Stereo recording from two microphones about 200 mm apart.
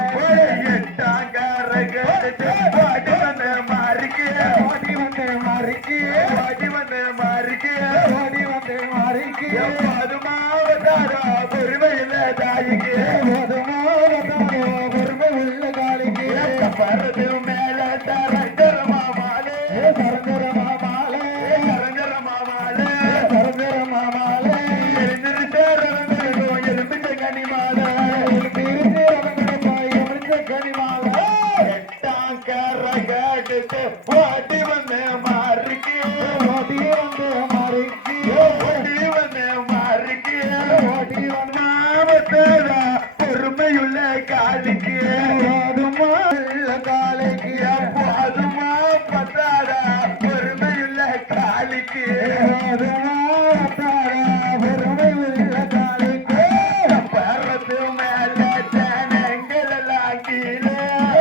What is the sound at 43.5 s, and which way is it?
Music, 65° right (ahead or behind).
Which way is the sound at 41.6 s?
80° right.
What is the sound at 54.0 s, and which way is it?
Music, 60° right (ahead or behind).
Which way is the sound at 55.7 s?
60° right (ahead or behind).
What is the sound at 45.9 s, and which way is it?
Music, 60° right (ahead or behind).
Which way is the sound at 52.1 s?
60° right (ahead or behind).